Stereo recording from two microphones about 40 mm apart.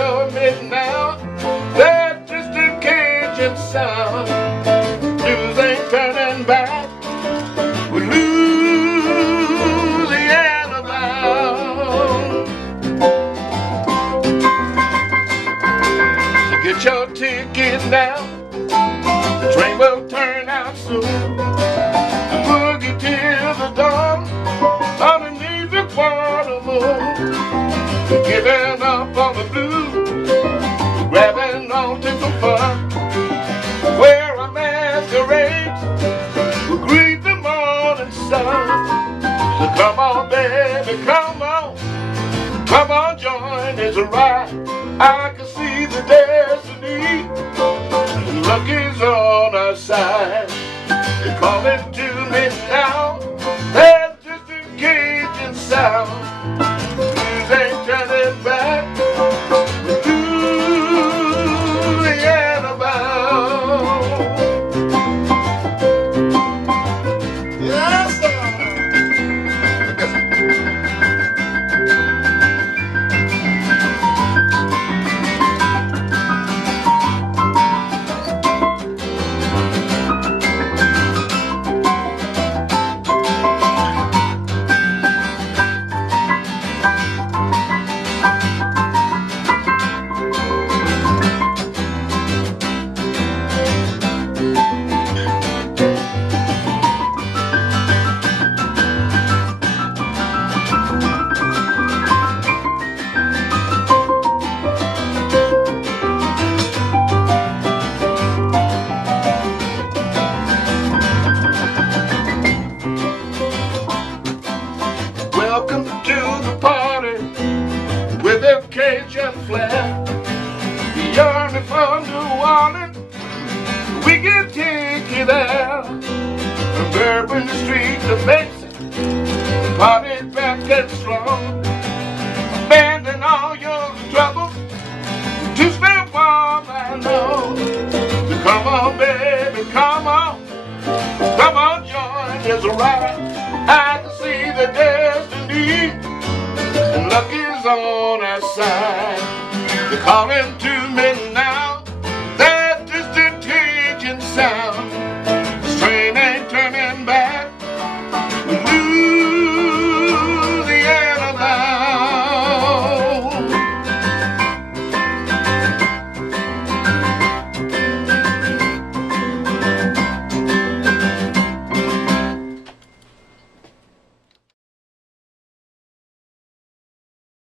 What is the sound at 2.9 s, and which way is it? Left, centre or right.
Music, centre.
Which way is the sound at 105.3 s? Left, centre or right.
Centre.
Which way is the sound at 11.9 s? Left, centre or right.
Left.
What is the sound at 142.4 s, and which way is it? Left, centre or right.
Music, centre.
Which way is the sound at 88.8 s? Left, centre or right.
Centre.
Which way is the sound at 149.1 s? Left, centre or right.
Left.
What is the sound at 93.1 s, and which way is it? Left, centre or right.
Music, centre.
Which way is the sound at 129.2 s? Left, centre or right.
Left.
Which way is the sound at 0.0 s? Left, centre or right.
Centre.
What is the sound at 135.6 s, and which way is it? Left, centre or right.
Music, centre.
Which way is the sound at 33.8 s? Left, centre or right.
Centre.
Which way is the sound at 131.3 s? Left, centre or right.
Left.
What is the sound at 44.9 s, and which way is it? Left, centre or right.
Music, centre.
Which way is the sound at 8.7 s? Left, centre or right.
Centre.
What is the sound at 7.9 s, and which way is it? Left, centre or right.
Music, centre.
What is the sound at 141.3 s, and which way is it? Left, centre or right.
Music, centre.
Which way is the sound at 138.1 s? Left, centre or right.
Centre.